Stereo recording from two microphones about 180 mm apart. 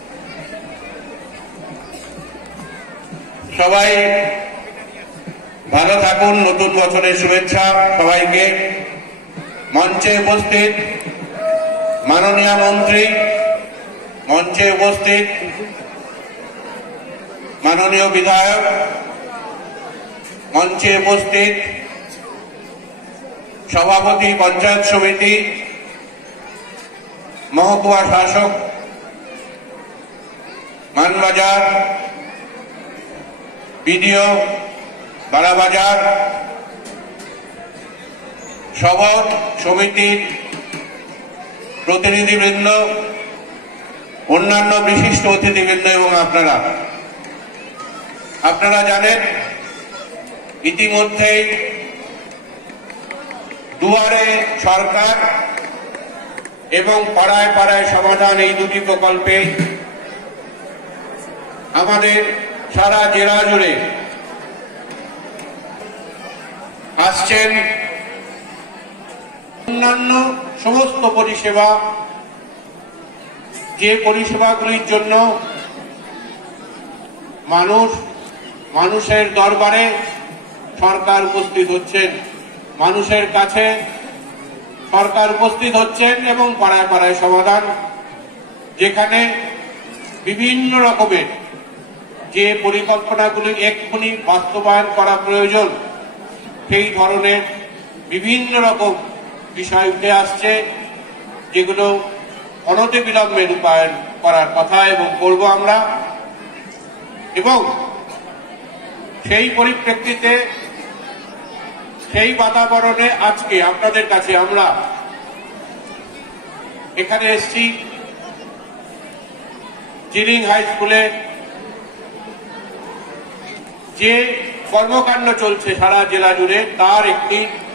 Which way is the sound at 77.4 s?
45° right (ahead or behind).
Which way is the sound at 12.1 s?
35° right (ahead or behind).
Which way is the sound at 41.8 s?
40° right (ahead or behind).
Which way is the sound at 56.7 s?
40° right (ahead or behind).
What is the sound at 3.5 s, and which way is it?
A man's voice, 45° right (ahead or behind).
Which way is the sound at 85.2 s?
40° right (ahead or behind).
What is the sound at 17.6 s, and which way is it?
A man's voice, 40° right (ahead or behind).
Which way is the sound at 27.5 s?
40° right (ahead or behind).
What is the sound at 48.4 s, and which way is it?
A man's voice, 45° right (ahead or behind).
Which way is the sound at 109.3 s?
45° right (ahead or behind).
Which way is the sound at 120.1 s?
40° right (ahead or behind).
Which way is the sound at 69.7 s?
45° right (ahead or behind).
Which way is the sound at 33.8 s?
40° right (ahead or behind).